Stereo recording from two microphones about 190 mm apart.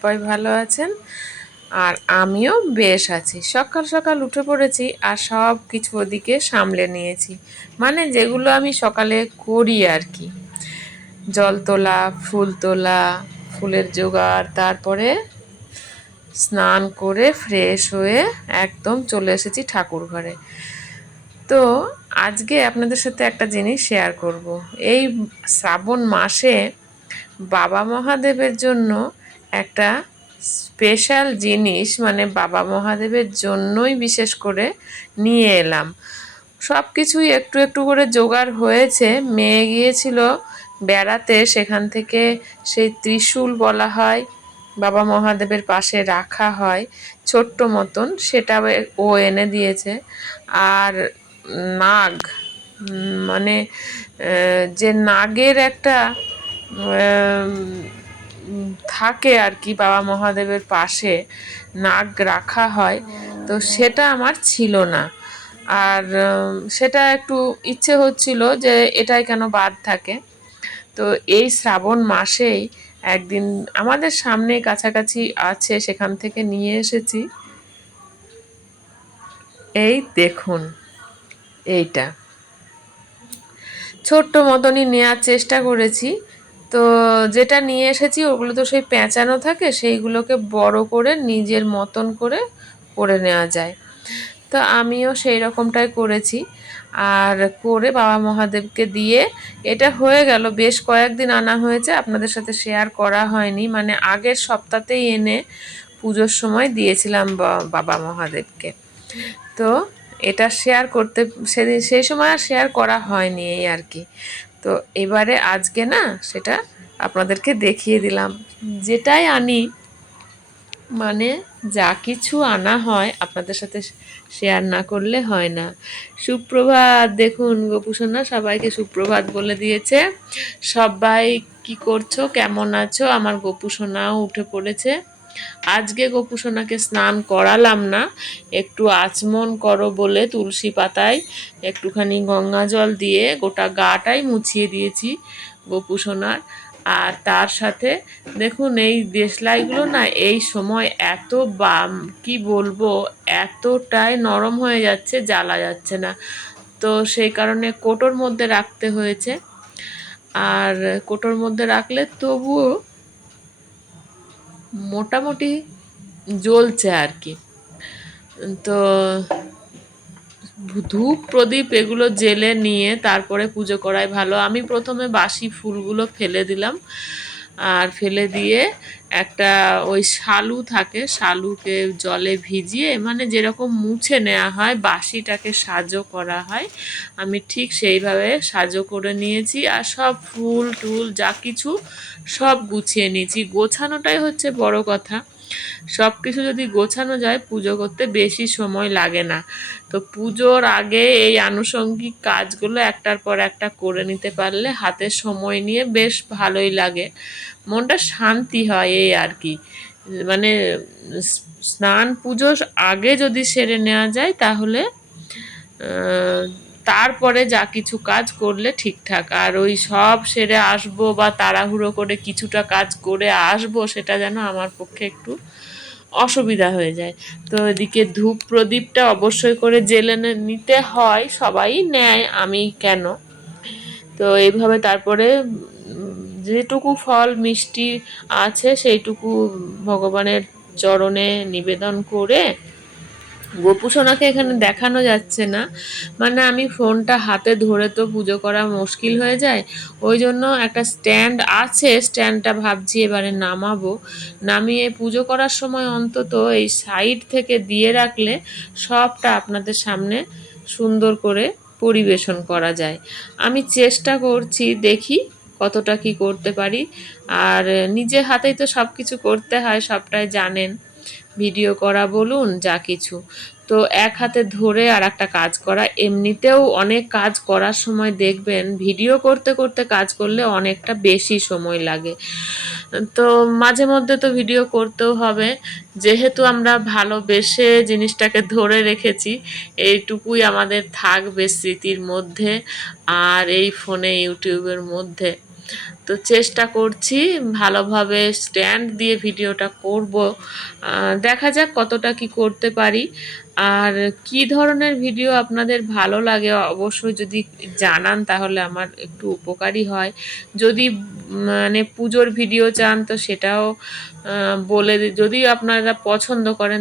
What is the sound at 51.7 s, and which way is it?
Speech, 10° left (ahead or behind).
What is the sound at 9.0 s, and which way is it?
Speech, 15° left (ahead or behind).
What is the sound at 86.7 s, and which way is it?
A woman's voice, 5° left (ahead or behind).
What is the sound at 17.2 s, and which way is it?
Speech, 15° left (ahead or behind).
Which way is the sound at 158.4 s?
5° right (ahead or behind).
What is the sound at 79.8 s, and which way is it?
Speech, 10° left (ahead or behind).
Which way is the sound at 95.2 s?
20° left (ahead or behind).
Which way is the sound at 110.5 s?
Centre (ahead or behind).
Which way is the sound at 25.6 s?
Centre (ahead or behind).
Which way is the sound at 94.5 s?
10° left (ahead or behind).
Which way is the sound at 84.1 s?
20° left (ahead or behind).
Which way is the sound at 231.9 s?
30° left (ahead or behind).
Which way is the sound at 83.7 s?
25° left (ahead or behind).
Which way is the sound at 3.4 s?
Centre (ahead or behind).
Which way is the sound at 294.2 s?
Centre (ahead or behind).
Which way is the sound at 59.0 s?
10° left (ahead or behind).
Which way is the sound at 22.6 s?
10° left (ahead or behind).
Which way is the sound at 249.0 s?
5° left (ahead or behind).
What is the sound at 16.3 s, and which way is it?
Speech, 15° left (ahead or behind).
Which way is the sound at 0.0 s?
5° left (ahead or behind).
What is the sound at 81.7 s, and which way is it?
A woman's voice, 20° left (ahead or behind).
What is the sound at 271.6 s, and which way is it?
Speech, 5° left (ahead or behind).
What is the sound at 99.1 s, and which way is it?
Speech, centre (ahead or behind).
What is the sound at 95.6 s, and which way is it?
Speech, 5° left (ahead or behind).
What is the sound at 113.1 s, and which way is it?
Speech, 10° left (ahead or behind).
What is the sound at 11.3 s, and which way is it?
Speech, 15° left (ahead or behind).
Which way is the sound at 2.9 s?
15° left (ahead or behind).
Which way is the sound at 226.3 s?
Centre (ahead or behind).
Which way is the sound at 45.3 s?
15° left (ahead or behind).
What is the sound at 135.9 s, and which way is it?
Speech, centre (ahead or behind).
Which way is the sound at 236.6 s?
10° left (ahead or behind).